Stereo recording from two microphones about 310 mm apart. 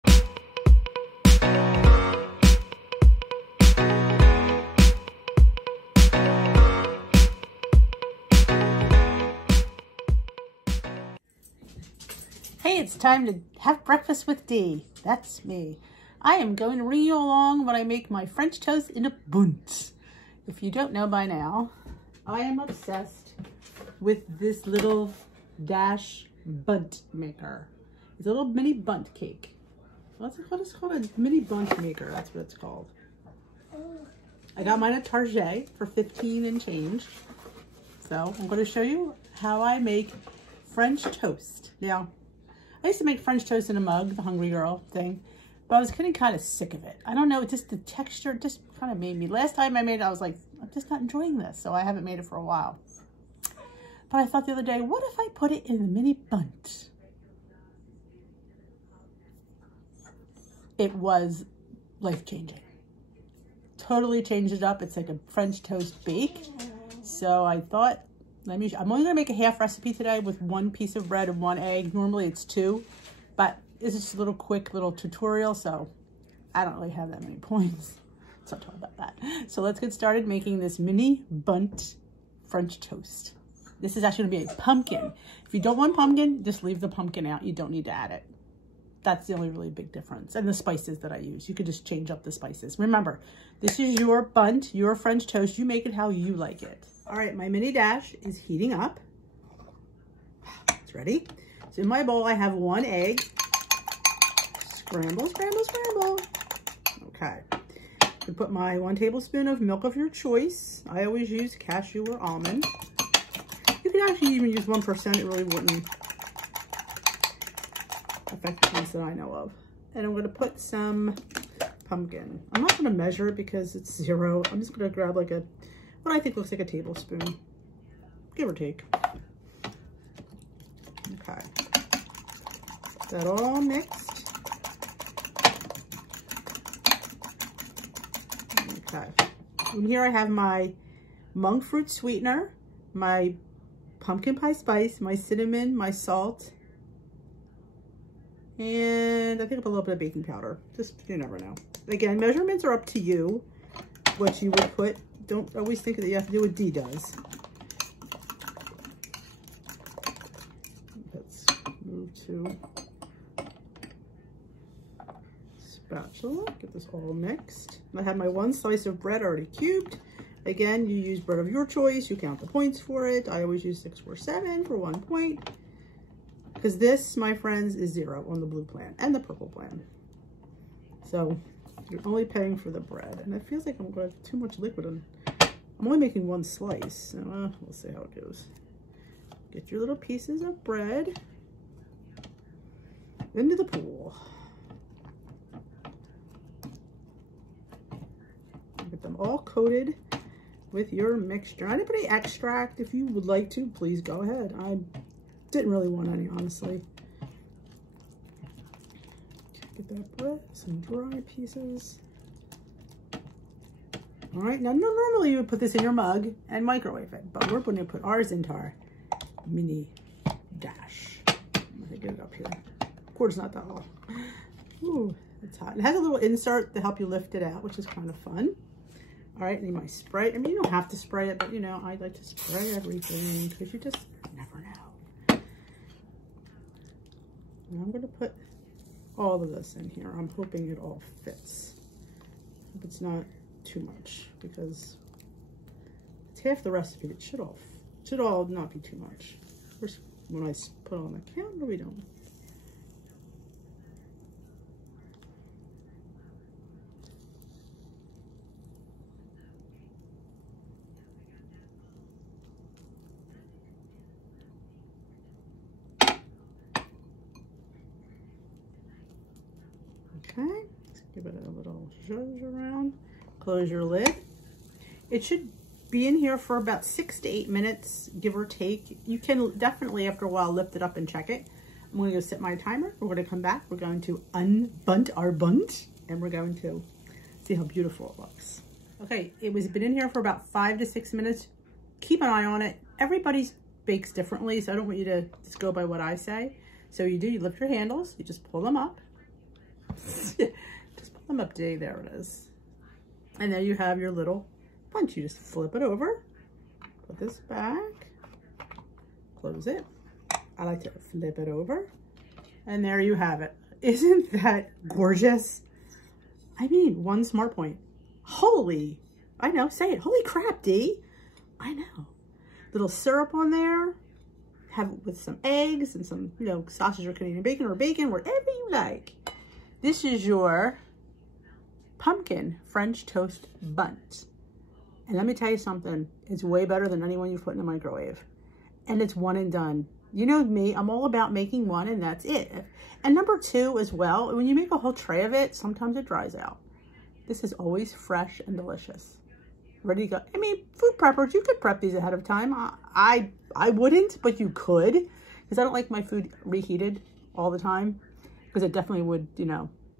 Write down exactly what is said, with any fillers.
Hey, it's time to have breakfast with Dee. That's me. I am going to bring you along when I make my French toast in a bundt. If you don't know by now, I am obsessed with this little Dash bundt maker. It's a little mini bundt cake. What's it called? It's called a mini bundt maker. That's what it's called. I got mine at Target for fifteen and change. So I'm going to show you how I make French toast. Now, I used to make French toast in a mug, the Hungry Girl thing, but I was getting kind of sick of it. I don't know, just the texture just kind of made me. Last time I made it, I was like, I'm just not enjoying this, so I haven't made it for a while. But I thought the other day, what if I put it in a mini bundt? It was life-changing. Totally changed it up. It's like a French toast bake. So I thought, let me, I'm only gonna make a half recipe today with one piece of bread and one egg. Normally it's two, but this is just a little quick little tutorial, so I don't really have that many points. So I'll talk about that. So let's get started making this mini bundt French toast. This is actually gonna be a pumpkin. If you don't want pumpkin, just leave the pumpkin out. You don't need to add it. That's the only really big difference. And the spices that I use, you could just change up the spices. Remember, this is your bundt, your French toast. You make it how you like it. All right, my mini dash is heating up. It's ready. So in my bowl, I have one egg. Scramble, scramble, scramble. Okay. I put my one tablespoon of milk of your choice. I always use cashew or almond. You can actually even use one percent. It really wouldn't affect the taste that I know of. And I'm going to put some pumpkin. I'm not going to measure it because it's zero. I'm just going to grab like a what I think looks like a tablespoon, give or take. Okay. That all mixed. Okay. And here I have my monk fruit sweetener, my pumpkin pie spice, my cinnamon, my salt, and I think I put a little bit of baking powder. Just, you never know. Again, measurements are up to you, what you would put. Don't always think that you have to do what Dee does. Let's move to spatula. Get this all mixed. I have my one slice of bread already cubed. Again, you use bread of your choice. You count the points for it. I always use six four seven for one point. Because this, my friends, is zero on the blue plan and the purple plan. So you're only paying for the bread. And it feels like I'm going to have too much liquid. And I'm only making one slice. So uh, we'll see how it goes. Get your little pieces of bread into the pool. Get them all coated with your mixture. I didn't put any extract. If you would like to, please go ahead. I didn't really want any, honestly. Get that bread, some dry pieces. All right, now normally you would put this in your mug and microwave it, but we're going to put ours into our mini dash. I'm going to get it up here. Of course, not that long. Ooh, it's hot. It has a little insert to help you lift it out, which is kind of fun. All right, I need my Sprite. I mean, you don't have to spray it, but you know, I like to spray everything because you just never know. And I'm going to put all of this in here. I'm hoping it all fits. Hope it's not too much because it's half the recipe. It should all should all not be too much. Of course, when I put on the counter, we don't. Okay, let's give it a little zhuzh around. Close your lid. It should be in here for about six to eight minutes, give or take. You can definitely, after a while, lift it up and check it. I'm going to go set my timer. We're going to come back. We're going to unbunt our bunt, and we're going to see how beautiful it looks. Okay, it was been in here for about five to six minutes. Keep an eye on it. Everybody bakes differently, so I don't want you to just go by what I say. So you do, you lift your handles, you just pull them up. Just pull them up today. There it is. And then you have your little punch. You just flip it over, put this back, close it. I like to flip it over, and there you have it. Isn't that gorgeous? I mean, one smart point. Holy, I know, say it. Holy crap, Dee. I know. Little syrup on there. Have it with some eggs and some, you know, sausage or Canadian bacon or bacon, whatever you like. This is your pumpkin French toast bunt. And let me tell you something, it's way better than anyone you've put in the microwave. And it's one and done. You know me, I'm all about making one and that's it. And number two as well, when you make a whole tray of it, sometimes it dries out. This is always fresh and delicious. Ready to go. I mean, food preppers, you could prep these ahead of time. I, I, I wouldn't, but you could. Because I don't like my food reheated all the time. Because it definitely would, you know,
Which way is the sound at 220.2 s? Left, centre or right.
Centre.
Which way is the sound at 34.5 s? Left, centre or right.
Centre.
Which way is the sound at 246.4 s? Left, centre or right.
Centre.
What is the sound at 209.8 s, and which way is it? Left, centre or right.
Speech, centre.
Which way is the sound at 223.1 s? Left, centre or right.
Centre.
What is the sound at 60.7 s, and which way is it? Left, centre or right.
Speech, centre.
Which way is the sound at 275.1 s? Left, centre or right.
Centre.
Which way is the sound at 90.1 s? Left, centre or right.
Centre.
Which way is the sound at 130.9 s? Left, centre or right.
Centre.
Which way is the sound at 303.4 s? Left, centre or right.
Centre.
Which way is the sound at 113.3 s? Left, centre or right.
Centre.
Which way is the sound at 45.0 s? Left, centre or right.
Centre.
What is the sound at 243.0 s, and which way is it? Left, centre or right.
Speech, centre.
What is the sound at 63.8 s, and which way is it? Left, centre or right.
Speech, centre.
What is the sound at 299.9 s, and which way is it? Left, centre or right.
Speech, centre.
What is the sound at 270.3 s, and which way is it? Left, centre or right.
Speech, centre.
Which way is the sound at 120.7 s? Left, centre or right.
Centre.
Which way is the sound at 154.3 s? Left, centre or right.
Centre.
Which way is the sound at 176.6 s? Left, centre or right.
Centre.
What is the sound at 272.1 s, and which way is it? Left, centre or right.
Speech, centre.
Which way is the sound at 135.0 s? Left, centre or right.
Centre.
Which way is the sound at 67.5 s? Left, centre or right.
Centre.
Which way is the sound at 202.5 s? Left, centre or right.
Centre.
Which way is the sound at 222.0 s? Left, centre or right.
Centre.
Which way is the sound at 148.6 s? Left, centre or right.
Centre.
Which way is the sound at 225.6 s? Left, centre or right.
Centre.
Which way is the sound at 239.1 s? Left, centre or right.
Centre.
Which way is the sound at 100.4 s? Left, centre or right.
Centre.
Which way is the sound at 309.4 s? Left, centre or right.
Centre.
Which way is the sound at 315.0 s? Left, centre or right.
Centre.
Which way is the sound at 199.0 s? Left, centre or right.
Centre.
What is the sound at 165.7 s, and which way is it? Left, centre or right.
Speech, centre.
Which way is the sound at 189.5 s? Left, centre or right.
Centre.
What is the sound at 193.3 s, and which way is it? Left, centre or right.
Speech, centre.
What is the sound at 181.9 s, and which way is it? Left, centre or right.
Speech, centre.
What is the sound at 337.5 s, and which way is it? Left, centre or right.
Speech, centre.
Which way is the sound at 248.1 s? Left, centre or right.
Centre.